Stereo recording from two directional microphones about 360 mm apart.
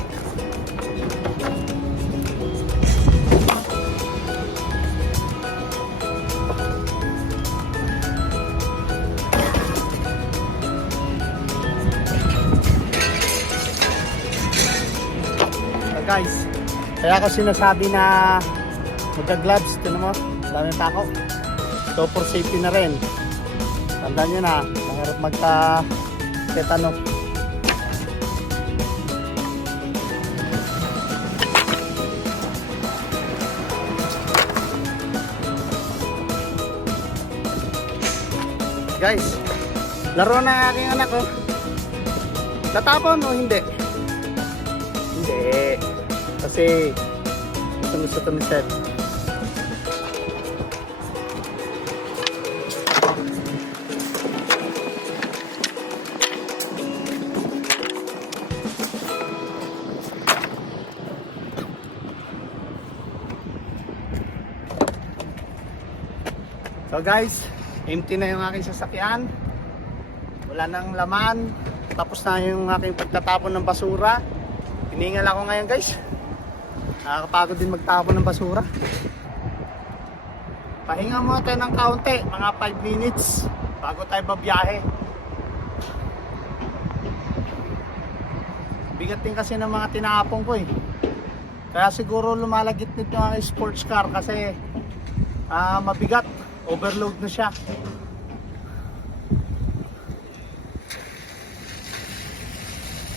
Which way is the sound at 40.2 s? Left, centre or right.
Centre.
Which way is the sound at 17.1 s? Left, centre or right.
Centre.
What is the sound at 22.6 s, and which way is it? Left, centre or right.
Speech, centre.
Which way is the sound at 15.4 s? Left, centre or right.
Left.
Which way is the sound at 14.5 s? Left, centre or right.
Right.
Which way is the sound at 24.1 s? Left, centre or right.
Centre.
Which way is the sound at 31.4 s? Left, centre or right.
Centre.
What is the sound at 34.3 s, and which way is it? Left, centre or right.
Music, centre.